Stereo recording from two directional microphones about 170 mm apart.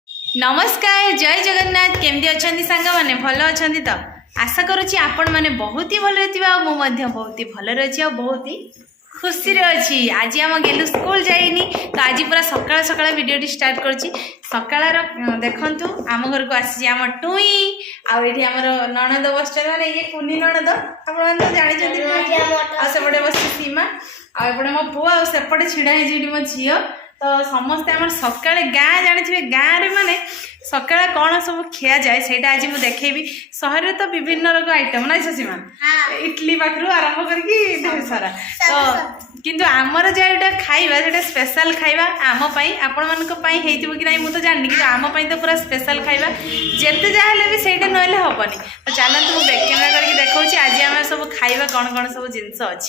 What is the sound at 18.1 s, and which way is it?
Speech, 25° left (ahead or behind).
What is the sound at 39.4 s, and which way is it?
A woman's voice, centre (ahead or behind).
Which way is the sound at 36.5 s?
5° left (ahead or behind).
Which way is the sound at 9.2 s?
10° right (ahead or behind).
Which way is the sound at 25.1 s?
20° left (ahead or behind).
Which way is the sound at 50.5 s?
Centre (ahead or behind).